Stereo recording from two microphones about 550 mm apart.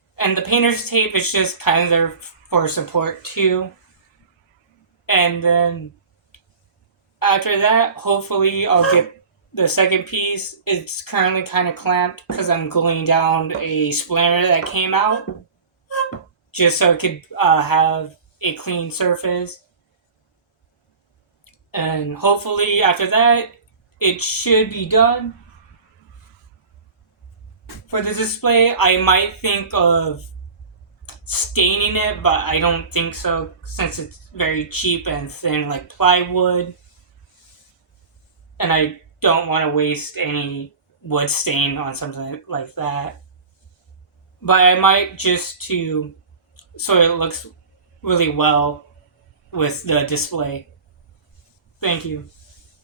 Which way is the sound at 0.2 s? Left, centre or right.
Left.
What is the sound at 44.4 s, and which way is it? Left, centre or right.
Speech, left.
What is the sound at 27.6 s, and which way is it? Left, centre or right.
Speech, left.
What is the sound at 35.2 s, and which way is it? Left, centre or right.
Speech, left.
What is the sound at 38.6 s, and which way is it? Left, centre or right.
Speech, left.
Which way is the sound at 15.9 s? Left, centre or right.
Left.